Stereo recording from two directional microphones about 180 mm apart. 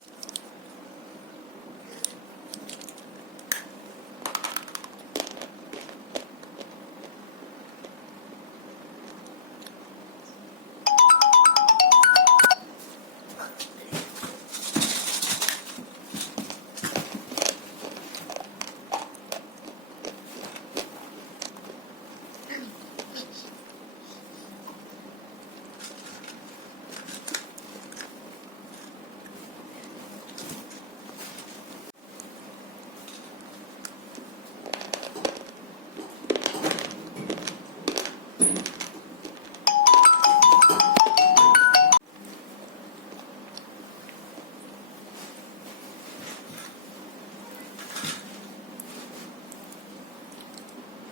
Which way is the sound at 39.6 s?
55° left (ahead or behind).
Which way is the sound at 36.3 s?
15° right (ahead or behind).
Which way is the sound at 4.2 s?
20° right (ahead or behind).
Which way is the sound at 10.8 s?
55° left (ahead or behind).